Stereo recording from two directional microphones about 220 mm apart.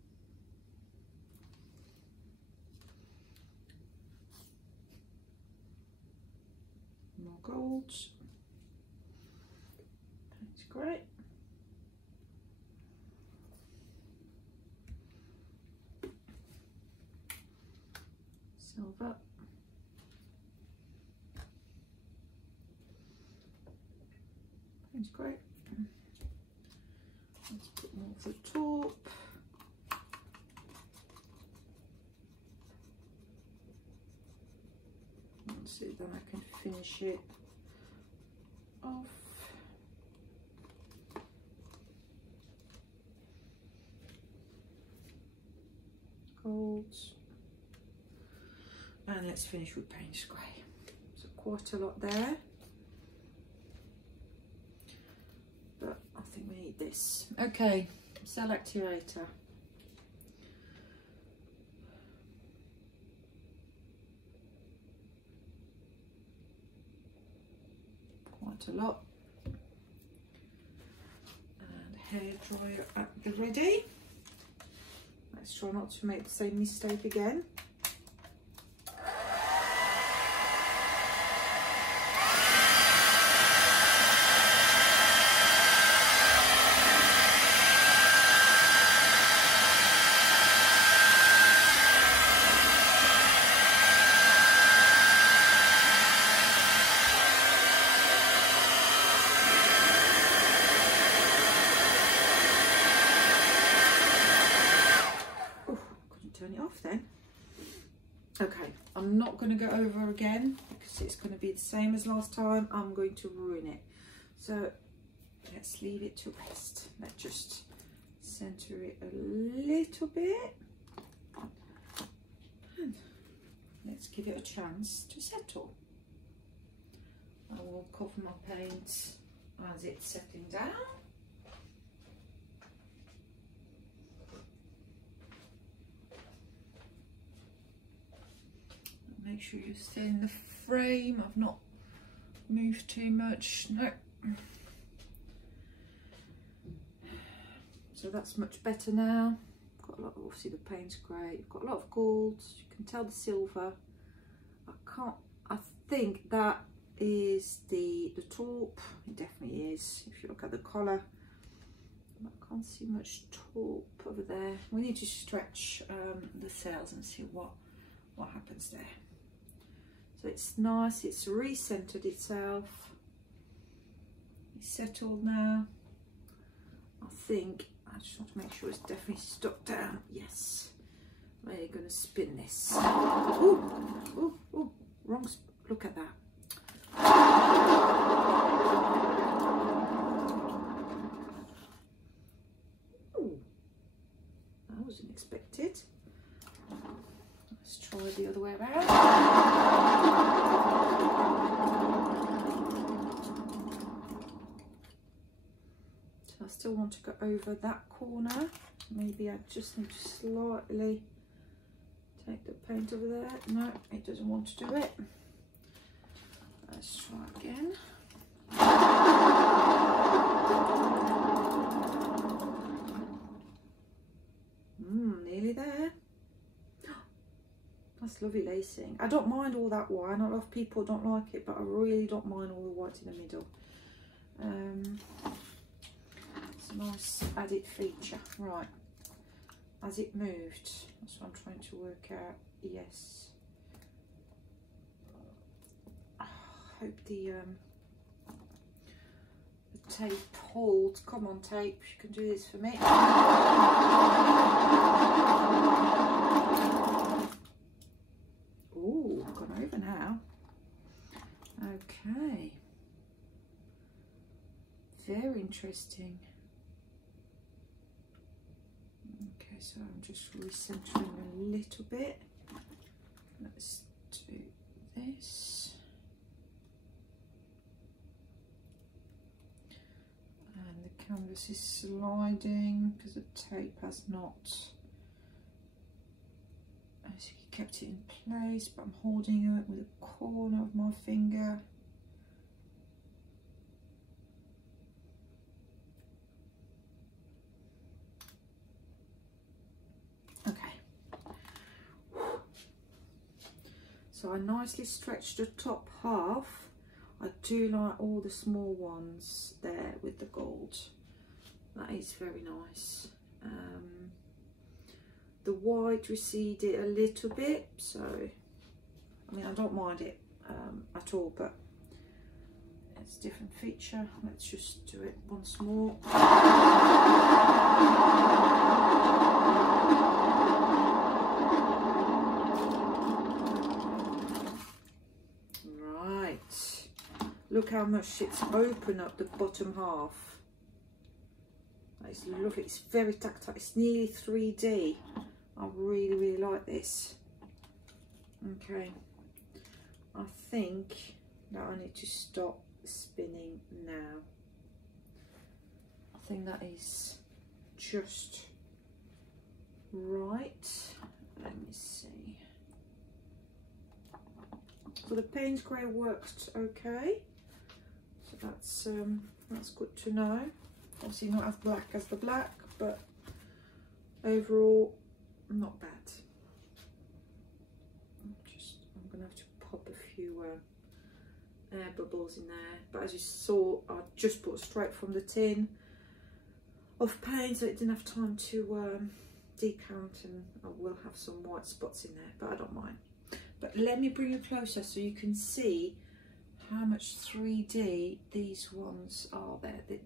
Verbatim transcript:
More golds. That's great. Silver. That's great. Let's put more of the top. Let's see, then I can finish it off. Golds. And let's finish with Payne's Grey. So quite a lot there. But I think we need this. Okay, cell activator. Quite a lot. And hairdryer at the ready. Let's try not to make the same mistake again. Then okay, I'm not going to go over again because it's going to be the same as last time. I'm going to ruin it, so let's leave it to rest. Let's just center it a little bit and let's give it a chance to settle. I will cover my paint as it's settling down. Make sure you stay in the frame. I've not moved too much. No. So that's much better now. Got a lot of, obviously the paint's great. Got a lot of golds. You can tell the silver. I can't. I think that is the the taupe. It definitely is. If you look at the collar, I can't see much taupe over there. We need to stretch um, the cells and see what what happens there. So it's nice, it's recentered itself, it's settled now. I think, I just want to make sure it's definitely stuck down. Yes, we're going to spin this. Ooh, ooh, ooh, wrong, look at that. Ooh, that wasn't expected. Let's try the other way around. So I still want to go over that corner. Maybe I just need to slightly take the paint over there. No, it doesn't want to do it. Let's try again. Mm, nearly there. That's lovely lacing. I don't mind all that white. A lot of people don't like it, but I really don't mind all the white in the middle. Um, it's a nice added feature. Right. Has it moved? That's what I'm trying to work out. Yes. Oh, I hope the, um, the tape holds. Come on, tape. You can do this for me. Oh, I've gone over now. Okay. Very interesting. Okay, so I'm just recentering a little bit. Let's do this. And the canvas is sliding because the tape has not actually kept it in place, but I'm holding it with a corner of my finger. So I nicely stretched the top half. I do like all the small ones there with the gold. That is very nice. Um, the white receded a little bit, so I mean I don't mind it um, at all, but it's a different feature. Let's just do it once more. Look how much it's opened up the bottom half. It's lovely. It's very tactile. It's nearly three D. I really, really like this. Okay. I think that I need to stop spinning now. I think that is just right. Let me see. So the Payne's grey worked okay. So that's um, that's good to know. Obviously not as black as the black, but overall not bad. I'm just I'm gonna have to pop a few uh, air bubbles in there. But as you saw, I just put straight from the tin of paint, so it didn't have time to um, decant, and I will have some white spots in there, but I don't mind. But let me bring you closer so you can see how much three D these ones are there.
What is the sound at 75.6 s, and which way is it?
Speech, 20° right (ahead or behind).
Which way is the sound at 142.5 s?
35° right (ahead or behind).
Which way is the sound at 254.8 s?
Centre (ahead or behind).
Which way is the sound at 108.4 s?
15° right (ahead or behind).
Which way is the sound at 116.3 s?
20° right (ahead or behind).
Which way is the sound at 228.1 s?
15° right (ahead or behind).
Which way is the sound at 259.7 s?
20° right (ahead or behind).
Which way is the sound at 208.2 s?
Centre (ahead or behind).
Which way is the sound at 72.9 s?
30° right (ahead or behind).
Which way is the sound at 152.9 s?
10° right (ahead or behind).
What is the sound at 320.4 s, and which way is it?
Speech, 15° right (ahead or behind).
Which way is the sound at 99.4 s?
10° right (ahead or behind).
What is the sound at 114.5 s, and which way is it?
Speech, 15° right (ahead or behind).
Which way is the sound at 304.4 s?
15° right (ahead or behind).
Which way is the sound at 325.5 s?
Centre (ahead or behind).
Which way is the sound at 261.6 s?
15° right (ahead or behind).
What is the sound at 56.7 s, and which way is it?
A woman's voice, 20° right (ahead or behind).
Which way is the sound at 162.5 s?
15° right (ahead or behind).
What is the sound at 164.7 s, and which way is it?
A woman's voice, 20° right (ahead or behind).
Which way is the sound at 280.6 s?
20° right (ahead or behind).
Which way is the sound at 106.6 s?
15° right (ahead or behind).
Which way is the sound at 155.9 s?
15° right (ahead or behind).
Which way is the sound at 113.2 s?
15° right (ahead or behind).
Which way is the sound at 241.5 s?
15° right (ahead or behind).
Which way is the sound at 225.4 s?
15° right (ahead or behind).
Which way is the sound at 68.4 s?
20° right (ahead or behind).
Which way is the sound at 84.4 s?
Centre (ahead or behind).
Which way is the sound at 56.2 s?
15° right (ahead or behind).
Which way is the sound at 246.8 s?
15° right (ahead or behind).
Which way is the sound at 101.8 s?
10° right (ahead or behind).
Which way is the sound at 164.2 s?
10° right (ahead or behind).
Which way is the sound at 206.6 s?
15° right (ahead or behind).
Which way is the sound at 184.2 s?
15° right (ahead or behind).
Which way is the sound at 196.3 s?
Centre (ahead or behind).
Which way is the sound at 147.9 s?
15° right (ahead or behind).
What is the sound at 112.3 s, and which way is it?
Speech, 25° right (ahead or behind).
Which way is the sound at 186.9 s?
Centre (ahead or behind).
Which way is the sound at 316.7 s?
10° right (ahead or behind).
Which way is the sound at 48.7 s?
30° right (ahead or behind).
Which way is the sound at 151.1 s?
10° right (ahead or behind).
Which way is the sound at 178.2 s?
5° right (ahead or behind).